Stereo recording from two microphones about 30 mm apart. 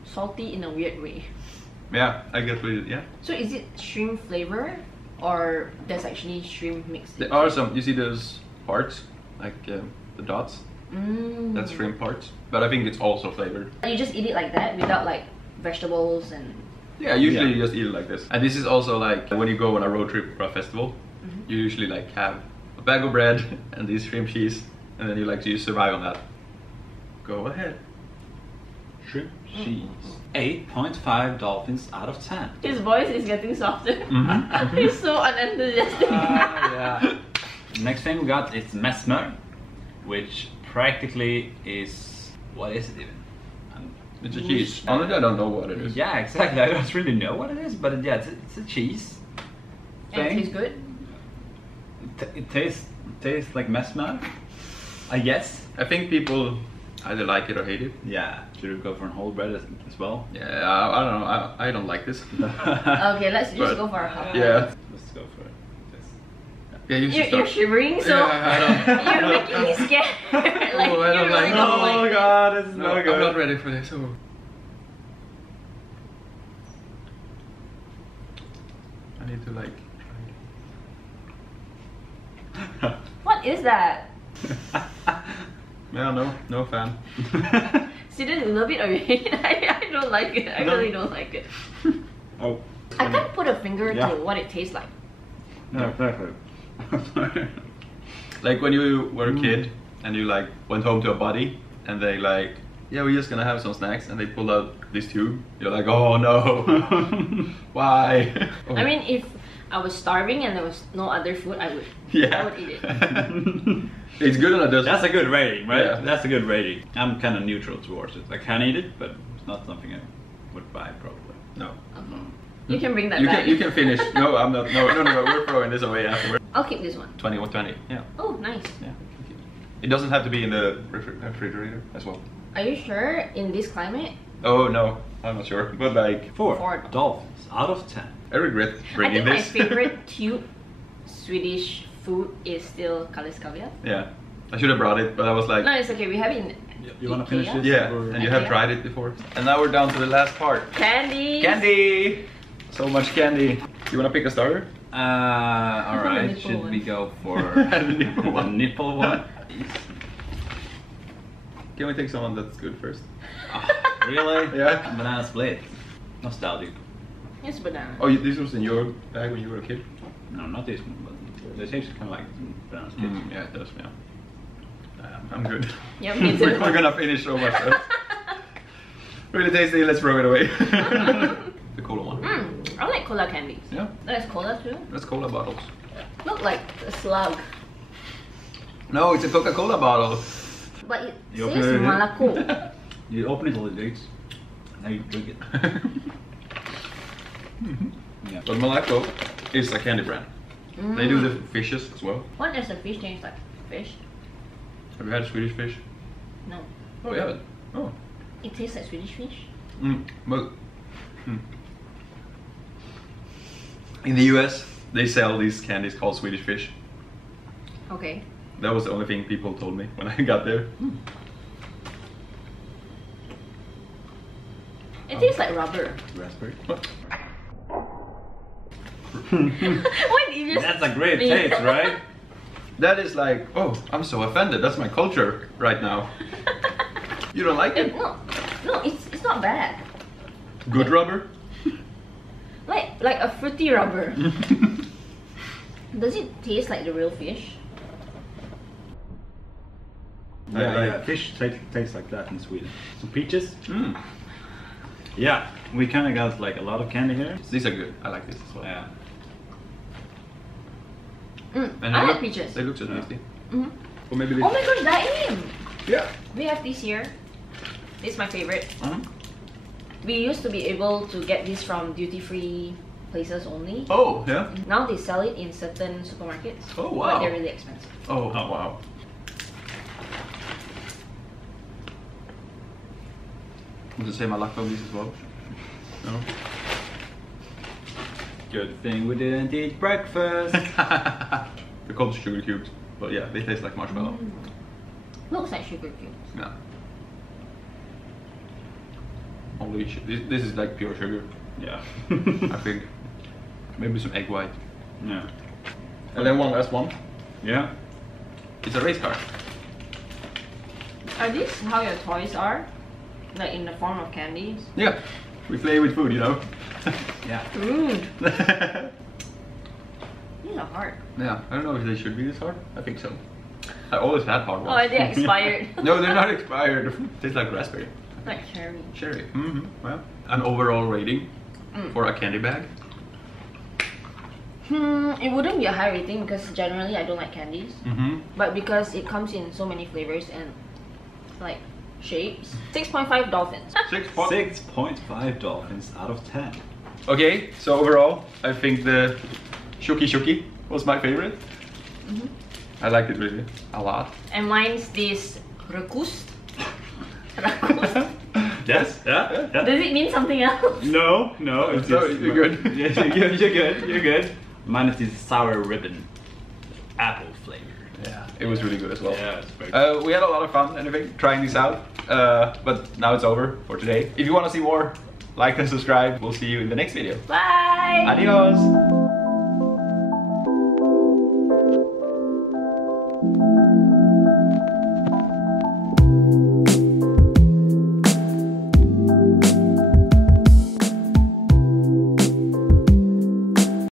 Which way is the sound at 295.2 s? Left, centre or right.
Centre.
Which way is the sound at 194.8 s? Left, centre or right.
Centre.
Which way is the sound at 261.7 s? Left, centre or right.
Centre.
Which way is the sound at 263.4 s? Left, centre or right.
Centre.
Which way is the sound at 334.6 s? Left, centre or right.
Centre.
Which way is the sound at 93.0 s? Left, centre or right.
Centre.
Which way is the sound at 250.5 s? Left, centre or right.
Centre.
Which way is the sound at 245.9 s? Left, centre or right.
Centre.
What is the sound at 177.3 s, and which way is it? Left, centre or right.
Snicker, centre.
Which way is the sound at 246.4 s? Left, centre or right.
Centre.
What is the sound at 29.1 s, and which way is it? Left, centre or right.
A man's voice, centre.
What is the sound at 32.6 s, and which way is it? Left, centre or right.
A woman's voice, centre.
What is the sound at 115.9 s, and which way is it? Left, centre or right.
A man's voice, centre.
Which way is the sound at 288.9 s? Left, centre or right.
Centre.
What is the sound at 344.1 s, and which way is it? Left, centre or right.
A man's voice, centre.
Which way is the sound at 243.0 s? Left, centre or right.
Centre.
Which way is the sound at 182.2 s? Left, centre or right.
Centre.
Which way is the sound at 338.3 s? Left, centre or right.
Centre.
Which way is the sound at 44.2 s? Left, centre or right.
Centre.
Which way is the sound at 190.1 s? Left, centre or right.
Centre.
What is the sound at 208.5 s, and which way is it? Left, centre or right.
Speech, centre.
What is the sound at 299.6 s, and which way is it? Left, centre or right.
A man's voice, centre.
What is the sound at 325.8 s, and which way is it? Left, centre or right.
A man's voice, centre.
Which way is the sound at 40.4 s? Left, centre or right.
Centre.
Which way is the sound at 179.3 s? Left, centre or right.
Centre.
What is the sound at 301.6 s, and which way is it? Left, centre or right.
Speech, centre.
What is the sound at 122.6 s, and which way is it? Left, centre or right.
A man's voice, centre.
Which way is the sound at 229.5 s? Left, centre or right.
Centre.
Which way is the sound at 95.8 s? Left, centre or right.
Centre.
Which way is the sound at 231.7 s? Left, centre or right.
Centre.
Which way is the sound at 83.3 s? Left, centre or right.
Centre.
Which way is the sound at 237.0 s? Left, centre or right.
Centre.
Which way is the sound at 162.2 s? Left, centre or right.
Centre.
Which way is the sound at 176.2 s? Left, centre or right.
Centre.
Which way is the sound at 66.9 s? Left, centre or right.
Centre.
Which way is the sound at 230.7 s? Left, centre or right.
Centre.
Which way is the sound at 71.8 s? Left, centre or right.
Centre.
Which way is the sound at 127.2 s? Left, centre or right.
Centre.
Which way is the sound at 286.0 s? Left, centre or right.
Centre.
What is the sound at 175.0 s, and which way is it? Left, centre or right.
Speech, centre.